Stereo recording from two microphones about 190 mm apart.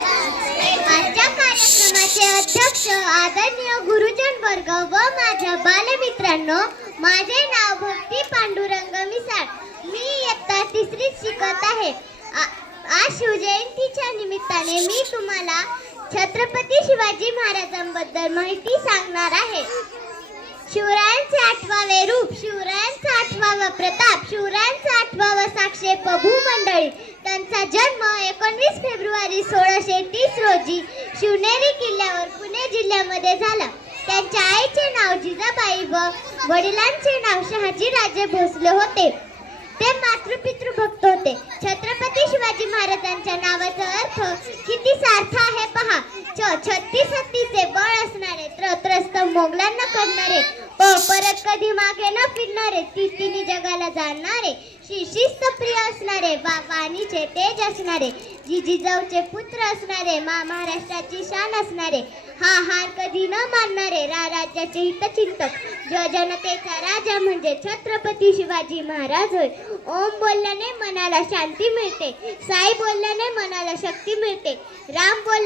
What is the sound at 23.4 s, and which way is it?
A child's voice, centre (ahead or behind).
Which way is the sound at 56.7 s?
Centre (ahead or behind).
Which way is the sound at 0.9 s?
5° right (ahead or behind).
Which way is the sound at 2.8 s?
Centre (ahead or behind).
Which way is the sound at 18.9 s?
5° right (ahead or behind).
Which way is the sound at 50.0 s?
20° right (ahead or behind).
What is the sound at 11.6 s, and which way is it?
A child's voice, centre (ahead or behind).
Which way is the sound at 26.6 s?
Centre (ahead or behind).